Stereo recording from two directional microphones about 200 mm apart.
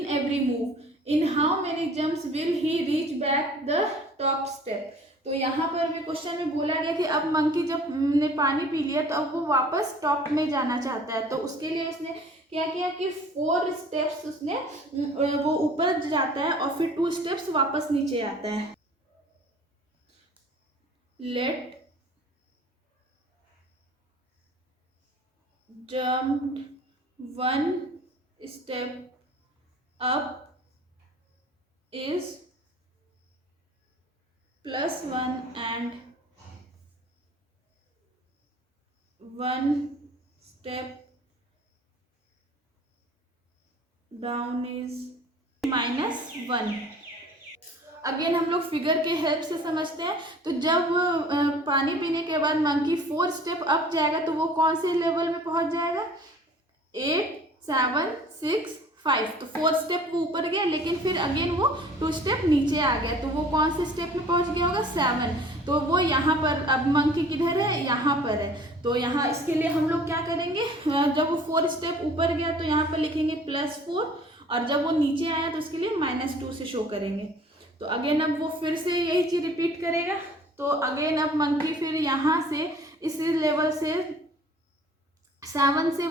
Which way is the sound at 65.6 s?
20° right (ahead or behind).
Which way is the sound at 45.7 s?
25° right (ahead or behind).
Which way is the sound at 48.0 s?
25° right (ahead or behind).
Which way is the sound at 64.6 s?
25° right (ahead or behind).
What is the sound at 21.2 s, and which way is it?
A woman's voice, 25° right (ahead or behind).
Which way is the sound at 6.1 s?
25° right (ahead or behind).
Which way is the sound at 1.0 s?
30° right (ahead or behind).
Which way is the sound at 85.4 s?
15° right (ahead or behind).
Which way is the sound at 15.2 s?
30° right (ahead or behind).